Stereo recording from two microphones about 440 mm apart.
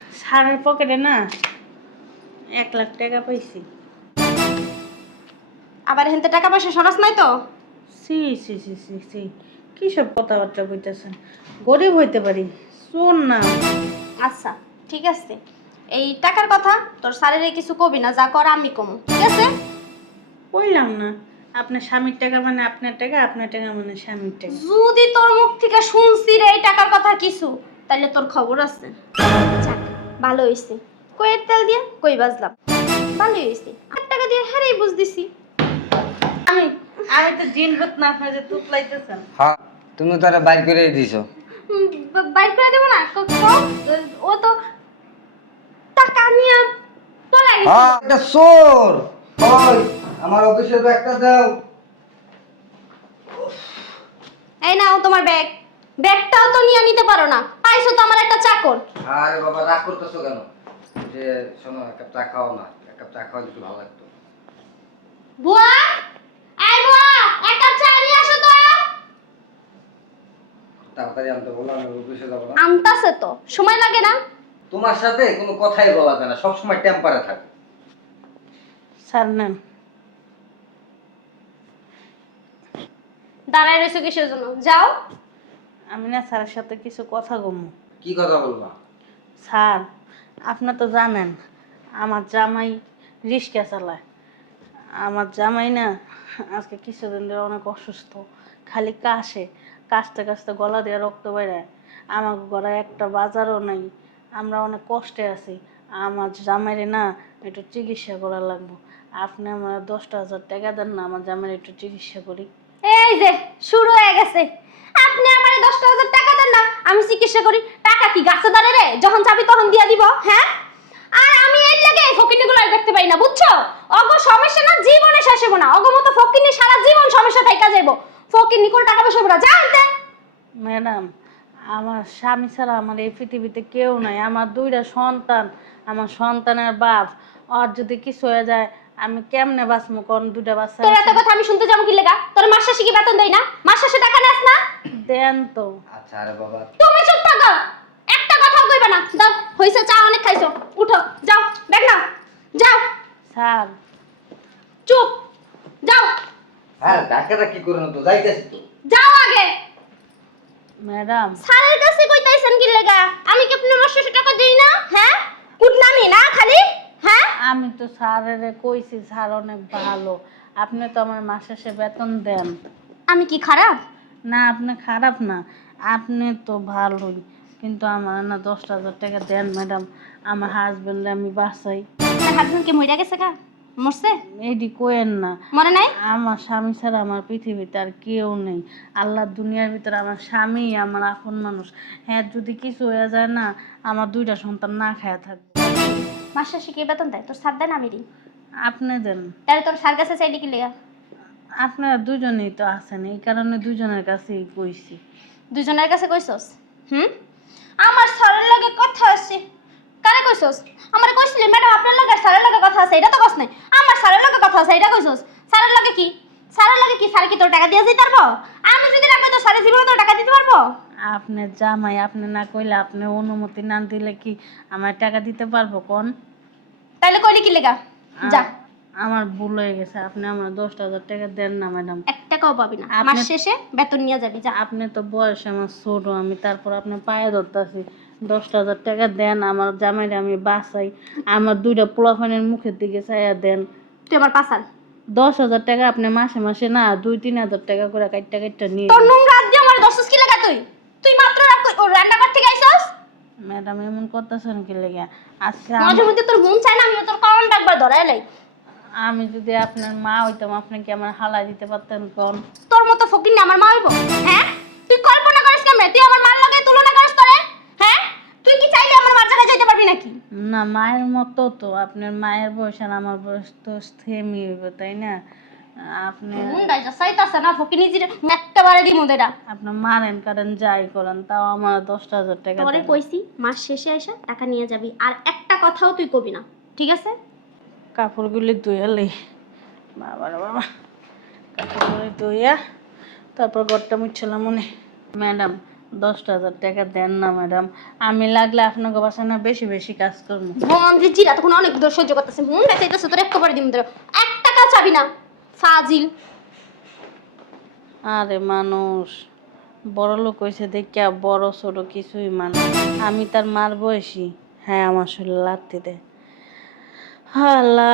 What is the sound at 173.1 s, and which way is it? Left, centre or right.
A woman's voice, left.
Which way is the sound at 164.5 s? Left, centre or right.
Left.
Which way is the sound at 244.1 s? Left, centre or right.
Left.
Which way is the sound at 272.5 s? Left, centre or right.
Right.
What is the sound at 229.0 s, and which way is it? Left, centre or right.
Speech, right.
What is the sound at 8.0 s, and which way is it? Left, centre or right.
A woman's voice, right.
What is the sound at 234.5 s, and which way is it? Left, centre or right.
Speech, right.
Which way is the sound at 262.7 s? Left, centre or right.
Left.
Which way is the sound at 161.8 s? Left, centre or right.
Left.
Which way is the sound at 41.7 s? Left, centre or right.
Right.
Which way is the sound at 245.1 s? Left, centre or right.
Centre.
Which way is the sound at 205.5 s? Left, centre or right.
Left.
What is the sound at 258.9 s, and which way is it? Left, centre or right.
A woman's voice, right.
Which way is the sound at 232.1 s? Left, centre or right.
Left.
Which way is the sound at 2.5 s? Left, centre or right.
Right.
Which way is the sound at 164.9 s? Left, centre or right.
Left.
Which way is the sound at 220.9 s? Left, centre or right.
Right.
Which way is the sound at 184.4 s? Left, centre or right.
Centre.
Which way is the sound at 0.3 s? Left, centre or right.
Right.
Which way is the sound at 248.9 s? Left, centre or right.
Left.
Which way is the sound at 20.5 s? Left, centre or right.
Right.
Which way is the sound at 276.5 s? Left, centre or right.
Left.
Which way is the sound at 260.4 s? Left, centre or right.
Right.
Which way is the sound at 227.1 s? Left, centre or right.
Left.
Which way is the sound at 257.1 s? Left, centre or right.
Left.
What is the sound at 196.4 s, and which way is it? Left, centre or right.
A woman's voice, left.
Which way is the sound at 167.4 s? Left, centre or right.
Right.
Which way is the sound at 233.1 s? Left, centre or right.
Left.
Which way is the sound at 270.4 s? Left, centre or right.
Right.